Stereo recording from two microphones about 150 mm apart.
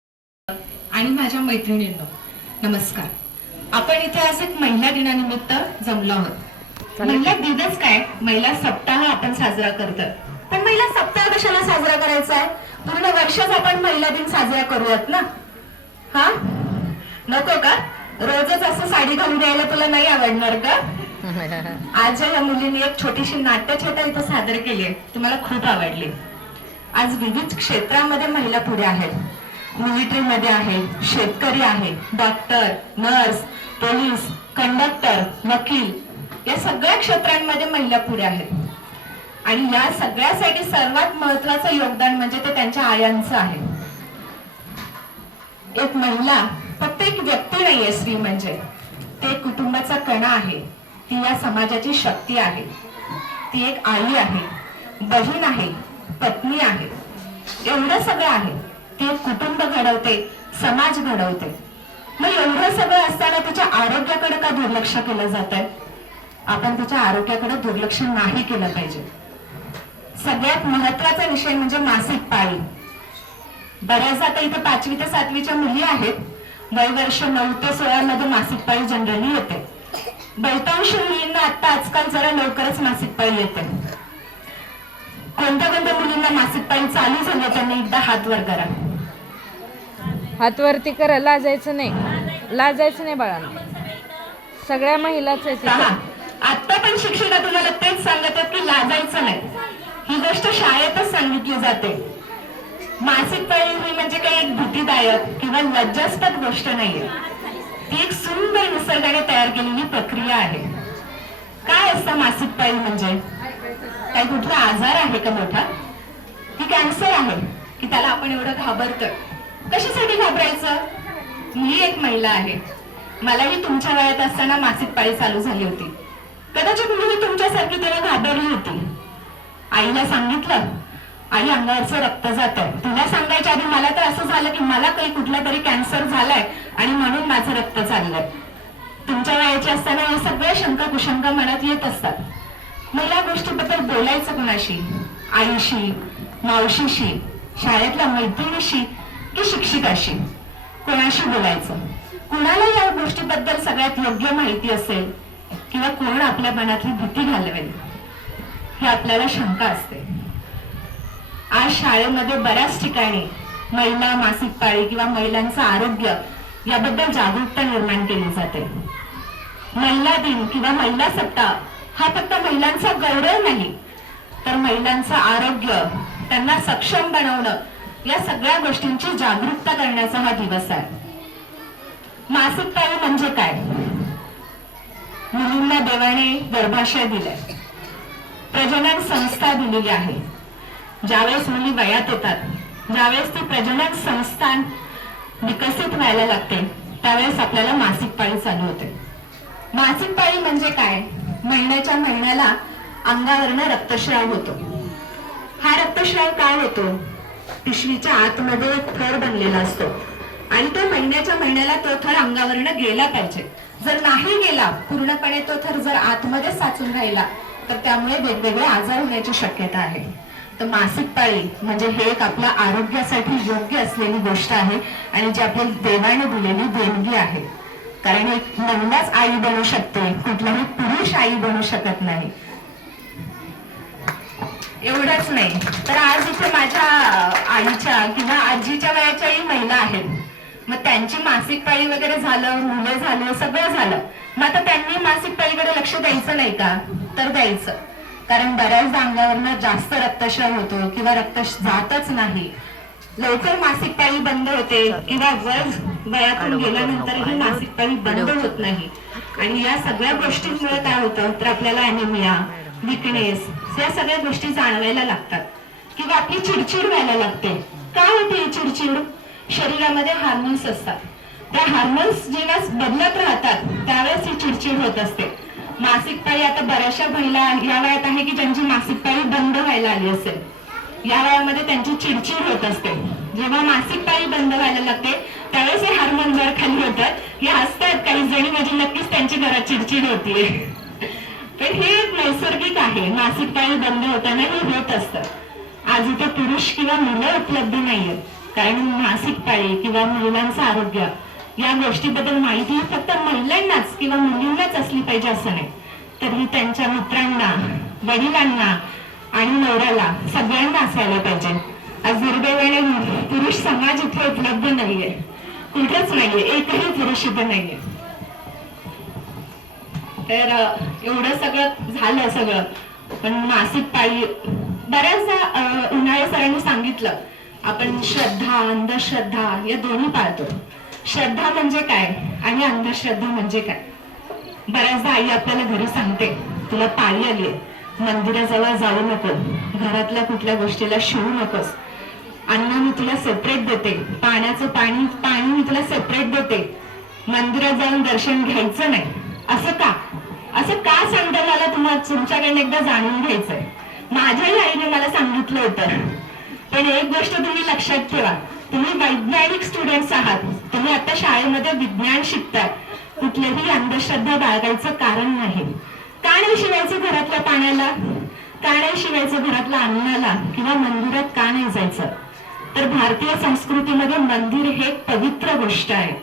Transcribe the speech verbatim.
आणि माझ्या मैत्रिणींनो नमस्कार. आपण इथे आज एक महिला दिनानिमित्त जमलो आहोत. महिला दिनच काय, महिला सप्ताह आपण साजरा करतो. पण महिला सप्ताह कशाला साजरा करायचा आहे? पूर्ण वर्षच आपण महिला दिन साजरा करूयात ना. हा नको का? रोजच असं साडी घालून यायला तुला नाही आवडणार का? आज या मुलीने एक छोटीशी नाट्यछटा इथं सादर केली आहे, ती मला खूप आवडली. आज विविध क्षेत्रामध्ये महिला पुढे आहेत. मिलिटरीमध्ये आहे, शेतकरी आहे, डॉक्टर, नर्स, पोलीस, कंडक्टर, वकील, या सगळ्या क्षेत्रांमध्ये महिला पुढे आहेत. आणि या सगळ्यासाठी सर्वात महत्वाचं योगदान म्हणजे ते त्यांच्या आयांचं आहे. एक महिला फक्त एक व्यक्ती नाहीये, स्त्री म्हणजे ते कुटुंबाचा कणा आहे. ती या समाजाची शक्ती आहे. ती एक आई आहे, बहीण आहे, पत्नी आहे, एवढं सगळं आहे. ती एक कुटुंब घडवते, समाज घडवते. मग एवढं सगळं असताना तिच्या आरोग्याकडे का दुर्लक्ष केलं जात आहे? आपण तिच्या आरोग्याकडे दुर्लक्ष नाही केलं पाहिजे. सगळ्यात महत्वाचा विषय म्हणजे मासिक पाळी. बऱ्याच आता इथे पाचवी ते सातवीच्या मुली आहेत. वय वर्ष नऊ ते सोळा मध्ये मासिक पाळी जनरली येते. बहुतांश मुलींना आता आजकाल जरा लवकरच मासिक पाळी येते. कोणत्या कोणत्या मुलींना मासिक पाळी चालू झाली त्यांनी एकदा हात वर करा. हात वरती करा, लाजायचं नाही, लाजायचं नाही बाळांना. सगळ्या महिलाच आता पण शिक्षिका तुम्हाला तेच सांगतात की लाजायचं नाही. ही गोष्ट शाळेतच सांगितली जाते. मासिक पाळी ही म्हणजे काही एक भीतीदायक किंवा लज्जास्पद गोष्ट नाहीये. ती एक सुंदर निसर्गाने तयार केलेली प्रक्रिया आहे. काय असतं मासिक पाळी म्हणजे? काही कुठला आजार आहे का मोठा? की कॅन्सर आहे की त्याला आपण एवढं घाबरतोय? कशासाठी घाबरायचं? मी एक महिला आहे. मलाही तुमच्या वयात असताना मासिक पाळी चालू झाली होती. कदाचित मी तुमच्यासारखी तेव्हा घाबरली होती. आईला सांगितलं, आई अंगावरचं रक्त जात आहे. तुला सांगायच्या आधी मला तर असं झालं की मला काही कुठला तरी कॅन्सर झालाय आणि म्हणून माझं रक्त चाललंय. तुमच्या वयाची असताना या सगळ्या शंका कुशंका मनात येत असतात. मग या गोष्टीबद्दल बोलायचं कोणाशी? आईशी, मावशीशी, शाळेतल्या मैत्रिणीशी की शिक्षिकाशी? कोणाशी बोलायचं? कुणाला या गोष्टीबद्दल सगळ्यात योग्य माहिती असेल किंवा कोण आपल्या मनातली भीती घालवेल हे आपल्याला शंका असते. आज शाळेमध्ये बऱ्याच ठिकाणी महिला मासिक पाळी किंवा महिलांचं आरोग्य याबद्दल जागरूकता निर्माण केली जाते. महिला दिन किंवा महिला सप्ताह हा फक्त महिलांचा गौरव नाही, तर महिलांचं आरोग्य, त्यांना सक्षम बनवणं, या सगळ्या गोष्टींची जागरूकता करण्याचा हा दिवस आहे. मासिक पाळी म्हणजे काय? मुलींना देवाने गर्भाशय दिलाय, प्रजनन संस्था दिलेली आहे. ज्यावेळेस मुली वयात येतात, ज्यावेळेस ती प्रजनन संस्था विकसित व्हायला लागते, त्यावेळेस आपल्याला मासिक पाळी चालू होते. मासिक पाळी म्हणजे काय? महिन्याच्या महिन्याला अंगावरनं रक्तस्राव होतो. हा रक्तस्राव काय होतो? पिशवीच्या आतमध्ये एक थर बनलेला असतो आणि तो महिन्याच्या महिन्याला तो थर अंगावरनं गेला पाहिजे. जर नाही गेला पूर्णपणे तो थर जर आतमध्ये साचून राहिला तर त्यामुळे वेगवेगळे आजार होण्याची शक्यता आहे. तर मासिक पाळी म्हणजे हे एक आपल्या आरोग्यासाठी योग्य असलेली गोष्ट आहे आणि जी आपल्या देवाने दिलेली देणगी आहे. कारण एक महिलाच आई बनू शकते, कुठलाही पुरुष आई बनू शकत नाही. एवढंच नाही तर आज इथे माझ्या आईच्या किंवा आजीच्या वयाच्याही महिला आहेत. मग त्यांची मासिक पाळी वगैरे झालं, मुलं झालं, सगळं झालं, मग आता त्यांनी मासिक पाळीकडे लक्ष द्यायचं नाही का? तर द्यायचं. कारण बऱ्याचदा अंगावरनं जास्त रक्तस्राव होतो किंवा रक्त जातच नाही, लवकर मासिक पाळी बंद होते किंवा वय वयातून गेल्यानंतरही मासिक पाळी बंद होत नाही. आणि या सगळ्या गोष्टींमुळे काय होतं तर आपल्याला अॅनिमिया, विकनेस या सगळ्या गोष्टी जाणवायला लागतात किंवा आपली चिडचिड व्हायला लागते. काय होते ही चिडचिड? शरीरामध्ये हार्मोन्स असतात, त्या हार्मोन्स जेव्हा बदलत राहतात त्यावेळेस ही चिडचिड होत असते. मासिक पाळी आता बऱ्याचशा महिला या वयात आहे की ज्यांची मासिक पाळी बंद व्हायला आली असेल, या वयामध्ये त्यांची चिडचिड होत असते. जेव्हा मासिक पाळी बंद व्हायला लागते त्यावेळेस हे हार्मोन वर खाली होतात. हे हसतात काही जणी, म्हणजे नक्कीच त्यांची घरात चिडचिड होतीये. पण हे एक नैसर्गिक आहे. मासिक पाळी बंद होताना हे होत असतं. आज इथे पुरुष किंवा मुलं उपलब्ध नाहीये कारण मासिक पाळी किंवा महिलांचं आरोग्य या गोष्टीबद्दल माहिती फक्त महिलांनाच किंवा मुलींनाच असली पाहिजे असं नाही, तरी त्यांच्या मित्रांना, वडिलांना आणि नवऱ्याला सगळ्यांना असायला पाहिजे. आज दुर्दैवाने पुरुष समाज इथे उपलब्ध नाहीये, कुठेच नाहीये, एकही पुरुष इथे नाहीये. तर एवढं सगळं झालं सगळं, पण मासिक पाळी बऱ्याचदा उन्हाळे सरांनी सांगितलं आपण श्रद्धा, अंधश्रद्धा या दोन्ही पाळतो. श्रद्धा म्हणजे काय आणि अंधश्रद्धा म्हणजे काय? बऱ्याचदा आई आपल्याला घरी सांगते तुला पाळी आली, मंदिराजवळ जाऊ नको, घरातल्या कुठल्या गोष्टीला शिवू नकोस, अन्न मी तुला सेपरेट देते, पाण्याचं पाणी पाणी मी तुला सेपरेट देते, मंदिरात जाऊन दर्शन घ्यायचं नाही. असं का असं का सांगता मला तुम्हाला तुमच्याकडनं एकदा जाणून घ्यायचंय. माझ्याही आईने मला सांगितलं होतं. पण एक गोष्ट तुम्ही लक्षात ठेवा, तुम्ही वैज्ञानिक स्टुडंट्स आहात, तुम्ही आता शाळेमध्ये विज्ञान शिकताय, कुठलीही अंधश्रद्धा बाळगायचं कारण नाही. का नाही शिवायचं घरातल्या पाण्याला? का नाही शिवायचं घरातल्या अन्नाला? किंवा मंदिरात का नाही जायचं? तर भारतीय संस्कृतीमध्ये मंदिर हे एक पवित्र गोष्ट आहे.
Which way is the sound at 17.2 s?
15° left (ahead or behind).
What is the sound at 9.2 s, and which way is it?
Speech, 60° left (ahead or behind).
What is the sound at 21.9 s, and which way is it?
A woman's voice, 15° left (ahead or behind).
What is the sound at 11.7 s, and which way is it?
Speech, 25° left (ahead or behind).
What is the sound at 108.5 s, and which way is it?
Speech, 15° left (ahead or behind).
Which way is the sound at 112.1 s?
15° left (ahead or behind).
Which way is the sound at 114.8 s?
15° left (ahead or behind).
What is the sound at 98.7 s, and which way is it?
Speech, 10° left (ahead or behind).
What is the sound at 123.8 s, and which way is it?
A woman's voice, 15° left (ahead or behind).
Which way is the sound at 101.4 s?
15° left (ahead or behind).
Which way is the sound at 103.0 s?
15° left (ahead or behind).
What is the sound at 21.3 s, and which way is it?
Speech, 5° left (ahead or behind).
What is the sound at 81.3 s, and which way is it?
A woman's voice, 15° left (ahead or behind).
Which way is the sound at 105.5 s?
15° left (ahead or behind).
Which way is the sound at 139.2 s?
10° left (ahead or behind).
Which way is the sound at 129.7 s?
15° left (ahead or behind).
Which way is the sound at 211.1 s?
25° left (ahead or behind).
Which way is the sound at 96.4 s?
15° left (ahead or behind).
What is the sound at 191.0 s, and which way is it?
A woman's voice, 10° left (ahead or behind).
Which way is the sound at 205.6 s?
30° left (ahead or behind).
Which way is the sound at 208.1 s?
25° left (ahead or behind).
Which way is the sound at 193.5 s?
10° left (ahead or behind).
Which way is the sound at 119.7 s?
15° left (ahead or behind).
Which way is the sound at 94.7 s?
Centre (ahead or behind).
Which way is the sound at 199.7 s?
20° left (ahead or behind).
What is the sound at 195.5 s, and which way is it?
A woman's voice, 10° left (ahead or behind).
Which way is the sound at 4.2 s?
15° left (ahead or behind).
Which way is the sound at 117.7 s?
15° left (ahead or behind).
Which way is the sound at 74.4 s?
15° left (ahead or behind).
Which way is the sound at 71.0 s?
20° left (ahead or behind).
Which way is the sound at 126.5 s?
15° left (ahead or behind).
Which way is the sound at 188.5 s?
15° left (ahead or behind).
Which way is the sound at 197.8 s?
15° left (ahead or behind).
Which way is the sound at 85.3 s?
15° left (ahead or behind).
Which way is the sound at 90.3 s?
5° left (ahead or behind).